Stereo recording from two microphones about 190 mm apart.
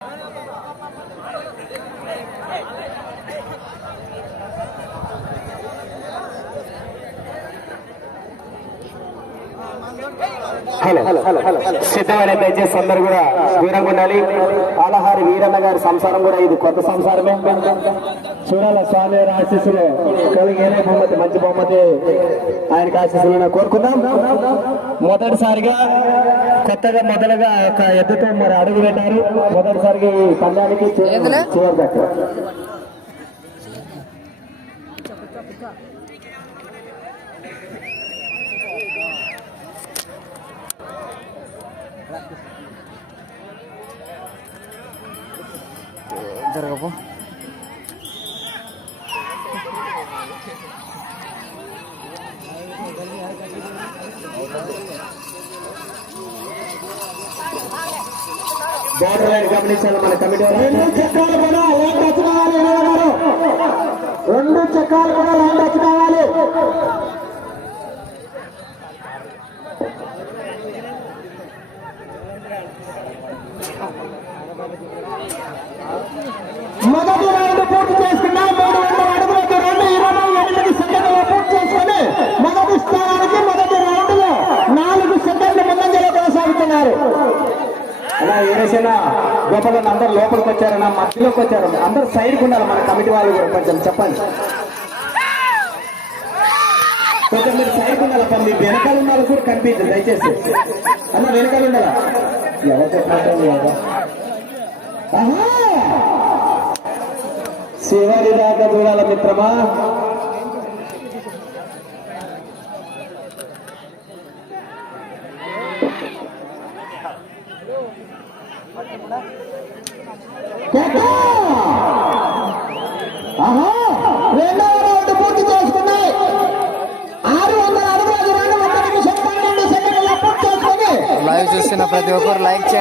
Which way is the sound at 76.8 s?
Centre (ahead or behind).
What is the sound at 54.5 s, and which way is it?
Clip-clop, centre (ahead or behind).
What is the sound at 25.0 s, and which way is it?
A man's voice, 30° right (ahead or behind).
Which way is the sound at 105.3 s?
50° right (ahead or behind).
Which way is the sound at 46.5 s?
15° right (ahead or behind).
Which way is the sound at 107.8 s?
35° right (ahead or behind).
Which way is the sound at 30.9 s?
40° right (ahead or behind).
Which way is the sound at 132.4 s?
15° right (ahead or behind).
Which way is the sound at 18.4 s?
40° right (ahead or behind).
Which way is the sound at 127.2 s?
25° right (ahead or behind).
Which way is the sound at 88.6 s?
5° right (ahead or behind).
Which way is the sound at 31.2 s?
20° right (ahead or behind).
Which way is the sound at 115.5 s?
Centre (ahead or behind).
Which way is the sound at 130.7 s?
25° right (ahead or behind).